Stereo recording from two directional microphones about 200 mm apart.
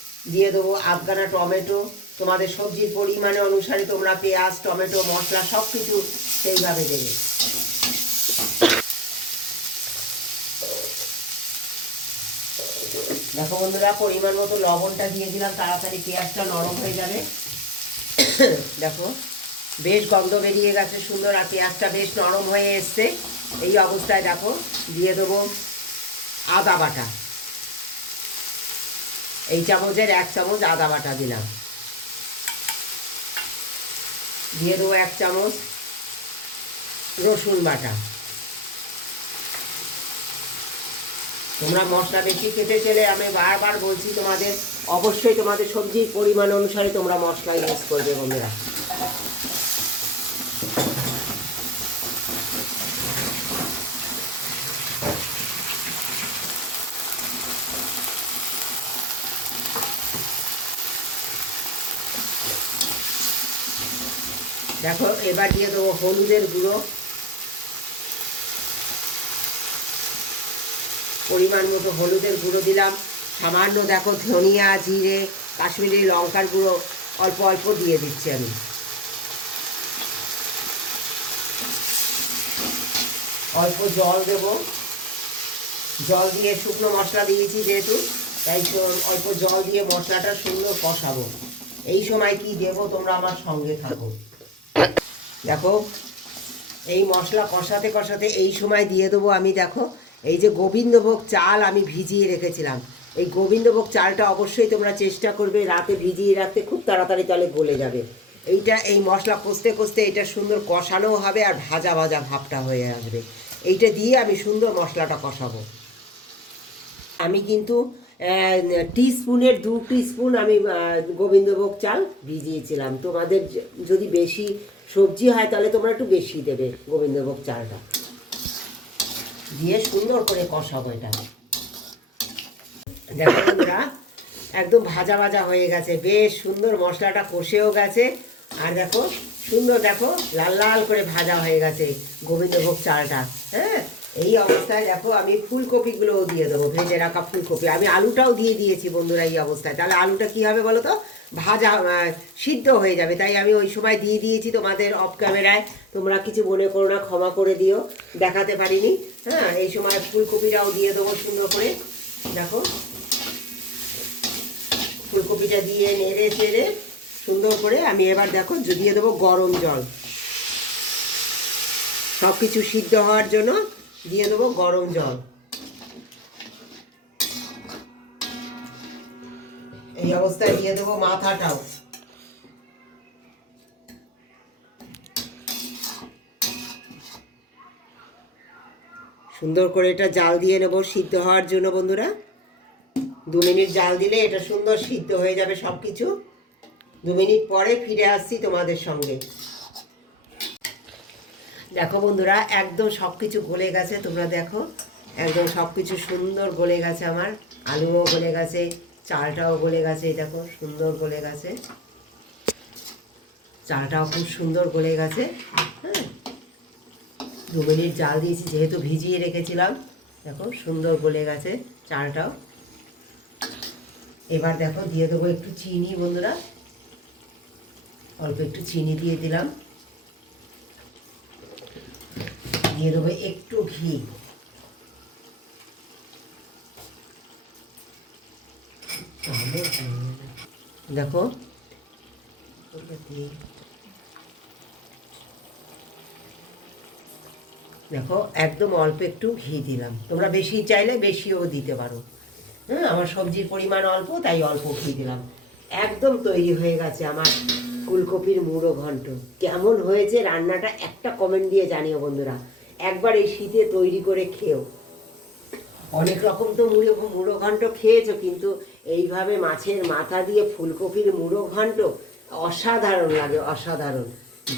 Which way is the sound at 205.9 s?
60° left (ahead or behind).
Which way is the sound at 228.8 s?
65° left (ahead or behind).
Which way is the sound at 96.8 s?
55° left (ahead or behind).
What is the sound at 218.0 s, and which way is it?
Speech, 70° left (ahead or behind).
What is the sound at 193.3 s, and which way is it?
Speech, 60° left (ahead or behind).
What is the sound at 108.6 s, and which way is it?
Speech, 55° left (ahead or behind).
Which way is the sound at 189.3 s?
60° left (ahead or behind).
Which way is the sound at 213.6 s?
65° left (ahead or behind).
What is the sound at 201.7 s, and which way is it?
Speech, 60° left (ahead or behind).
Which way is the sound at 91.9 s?
60° left (ahead or behind).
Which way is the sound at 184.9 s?
15° left (ahead or behind).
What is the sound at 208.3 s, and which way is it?
Speech, 60° left (ahead or behind).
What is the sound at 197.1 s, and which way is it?
Speech, 65° left (ahead or behind).